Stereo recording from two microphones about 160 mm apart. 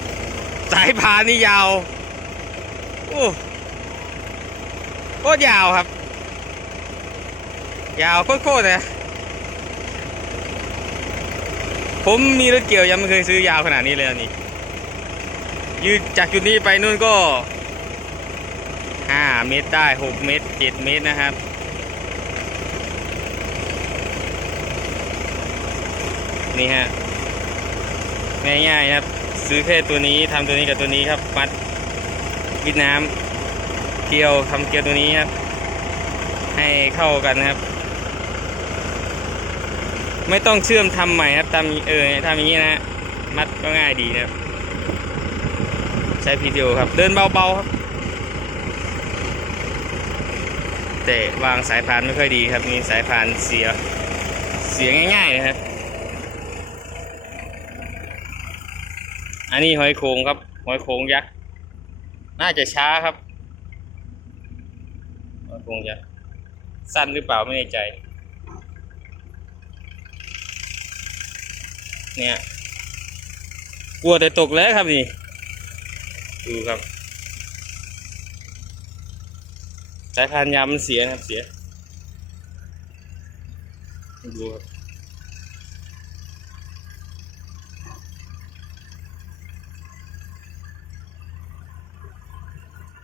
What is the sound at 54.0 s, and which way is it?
Vehicle, 55° right (ahead or behind).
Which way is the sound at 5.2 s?
25° right (ahead or behind).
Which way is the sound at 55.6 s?
60° right (ahead or behind).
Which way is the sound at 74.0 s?
45° right (ahead or behind).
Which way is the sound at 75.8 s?
65° right (ahead or behind).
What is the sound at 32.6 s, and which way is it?
Speech, 10° right (ahead or behind).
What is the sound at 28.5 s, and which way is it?
Speech, 10° right (ahead or behind).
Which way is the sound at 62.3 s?
Centre (ahead or behind).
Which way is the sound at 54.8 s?
20° right (ahead or behind).